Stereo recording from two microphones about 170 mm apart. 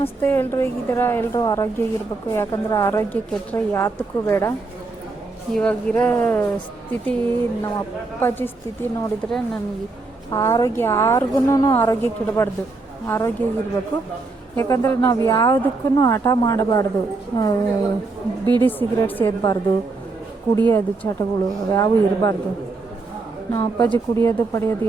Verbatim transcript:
ನಮಸ್ತೆ, ಎಲ್ಲರೂ ಹೇಗಿದ್ದೀರಾ? ಎಲ್ಲರೂ ಆರೋಗ್ಯ ಇರಬೇಕು. ಯಾಕಂದರೆ ಆರೋಗ್ಯ ಕೆಟ್ಟರೆ ಯಾತಕ್ಕೂ ಬೇಡ. ಇವಾಗಿರೋ ಸ್ಥಿತಿ, ನಮ್ಮ ಅಪ್ಪಾಜಿ ಸ್ಥಿತಿ ನೋಡಿದರೆ ನನಗೆ ಆರೋಗ್ಯ ಯಾರಿಗೂ ಆರೋಗ್ಯ ಕೆಡಬಾರ್ದು, ಆರೋಗ್ಯ ಇರಬೇಕು. ಯಾಕಂದರೆ ನಾವು ಯಾವುದಕ್ಕೂ ಹಠ ಮಾಡಬಾರ್ದು. ಬೀಡಿ ಸಿಗರೇಟ್ ಸೇದಬಾರ್ದು, ಕುಡಿಯೋದು ಚಟಗಳು ಅವ್ಯಾವು ಇರಬಾರ್ದು. ನಮ್ಮ ಅಪ್ಪಾಜಿ ಕುಡಿಯೋದು ಪಡೆಯೋದು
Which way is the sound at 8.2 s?
10° left (ahead or behind).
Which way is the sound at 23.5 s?
10° left (ahead or behind).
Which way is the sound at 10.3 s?
20° left (ahead or behind).